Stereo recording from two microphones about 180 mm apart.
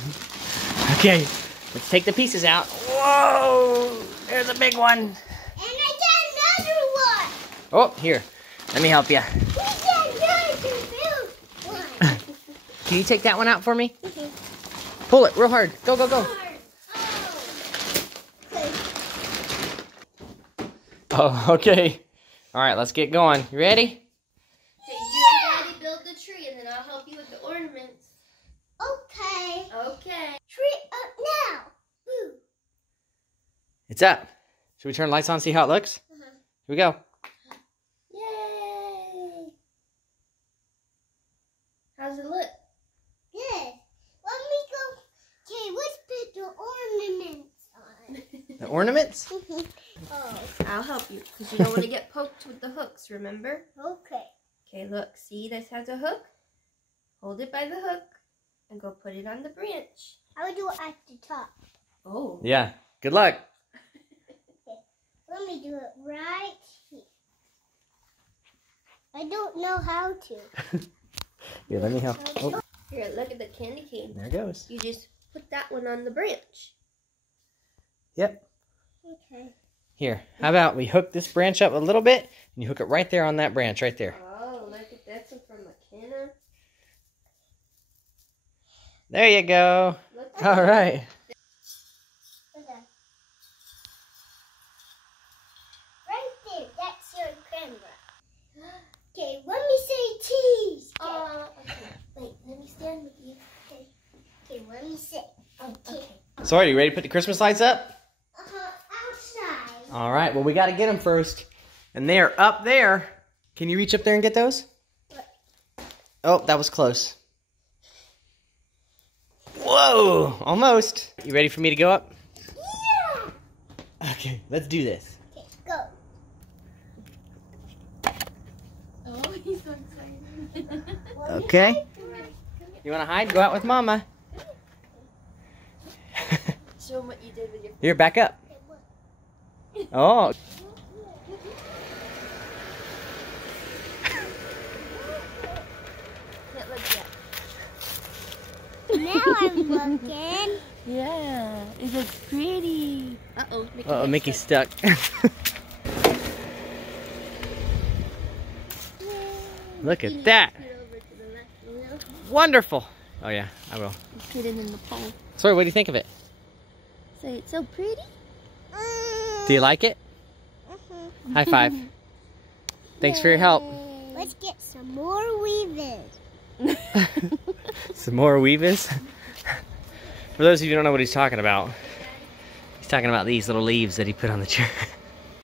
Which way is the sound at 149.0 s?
10° right (ahead or behind).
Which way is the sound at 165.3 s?
30° right (ahead or behind).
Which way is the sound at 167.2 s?
10° left (ahead or behind).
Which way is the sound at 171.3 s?
25° right (ahead or behind).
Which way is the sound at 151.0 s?
10° left (ahead or behind).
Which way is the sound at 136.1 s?
10° left (ahead or behind).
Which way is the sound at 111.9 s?
10° right (ahead or behind).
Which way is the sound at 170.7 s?
15° right (ahead or behind).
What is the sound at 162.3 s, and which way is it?
Speech, 5° right (ahead or behind).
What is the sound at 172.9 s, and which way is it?
Speech, 25° right (ahead or behind).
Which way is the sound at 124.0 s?
35° left (ahead or behind).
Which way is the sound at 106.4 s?
5° right (ahead or behind).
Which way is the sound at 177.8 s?
15° right (ahead or behind).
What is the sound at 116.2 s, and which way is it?
Speech, 20° right (ahead or behind).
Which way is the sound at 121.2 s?
5° left (ahead or behind).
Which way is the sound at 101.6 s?
5° right (ahead or behind).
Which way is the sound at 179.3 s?
10° right (ahead or behind).